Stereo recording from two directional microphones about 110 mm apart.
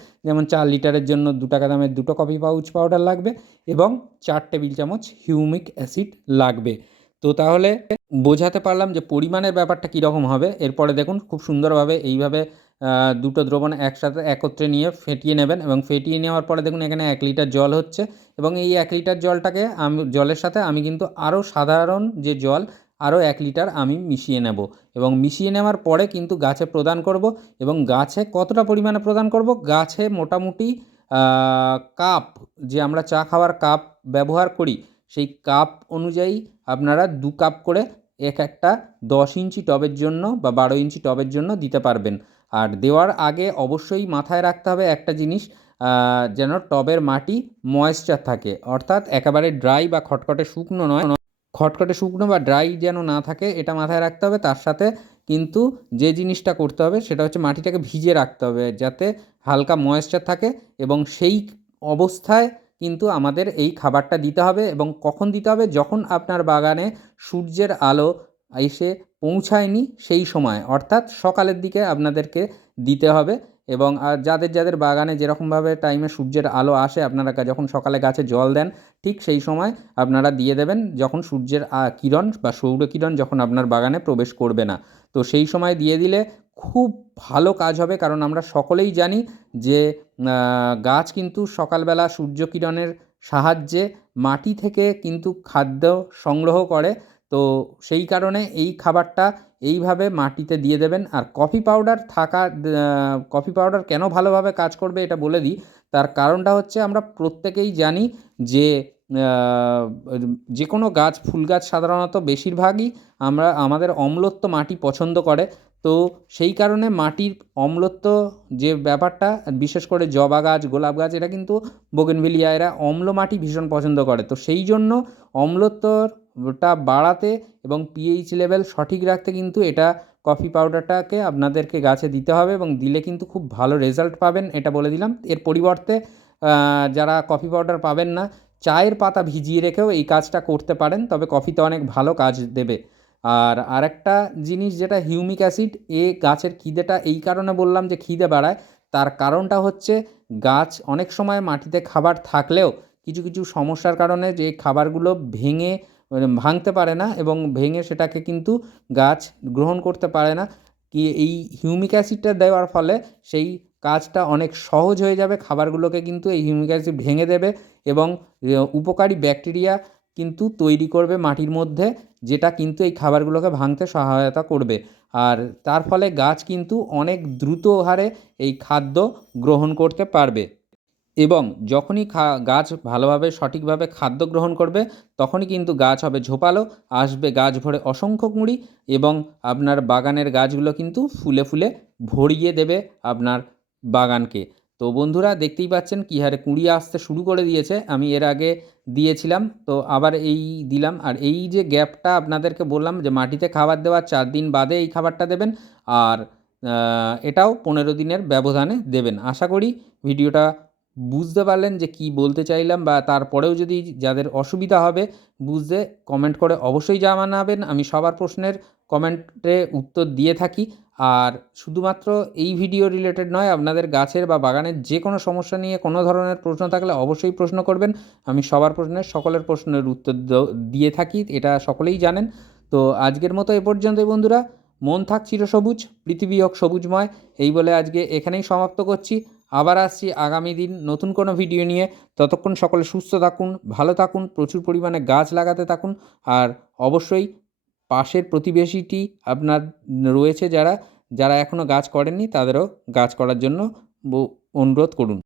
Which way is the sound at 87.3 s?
30° right (ahead or behind).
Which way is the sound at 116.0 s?
35° right (ahead or behind).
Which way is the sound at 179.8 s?
55° right (ahead or behind).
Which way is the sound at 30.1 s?
25° right (ahead or behind).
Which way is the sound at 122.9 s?
25° right (ahead or behind).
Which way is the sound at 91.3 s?
25° right (ahead or behind).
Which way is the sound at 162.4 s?
35° right (ahead or behind).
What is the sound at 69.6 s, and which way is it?
Speech, 30° right (ahead or behind).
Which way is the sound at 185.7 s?
45° right (ahead or behind).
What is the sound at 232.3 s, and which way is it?
Speech, 30° right (ahead or behind).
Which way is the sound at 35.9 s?
25° right (ahead or behind).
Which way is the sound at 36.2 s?
35° right (ahead or behind).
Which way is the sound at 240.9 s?
35° right (ahead or behind).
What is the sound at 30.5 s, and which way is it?
Speech, 35° right (ahead or behind).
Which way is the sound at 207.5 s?
35° right (ahead or behind).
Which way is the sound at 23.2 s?
35° right (ahead or behind).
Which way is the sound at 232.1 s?
50° right (ahead or behind).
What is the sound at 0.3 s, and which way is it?
Speech, 35° right (ahead or behind).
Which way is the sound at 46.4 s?
30° right (ahead or behind).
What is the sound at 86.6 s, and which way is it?
Speech, 20° right (ahead or behind).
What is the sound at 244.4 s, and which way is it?
Speech, 45° right (ahead or behind).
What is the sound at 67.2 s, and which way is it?
Speech, 20° right (ahead or behind).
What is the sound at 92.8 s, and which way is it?
Speech, 35° right (ahead or behind).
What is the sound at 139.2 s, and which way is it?
Speech, 35° right (ahead or behind).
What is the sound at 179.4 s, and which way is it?
Speech, 30° right (ahead or behind).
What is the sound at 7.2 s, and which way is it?
Speech, 55° right (ahead or behind).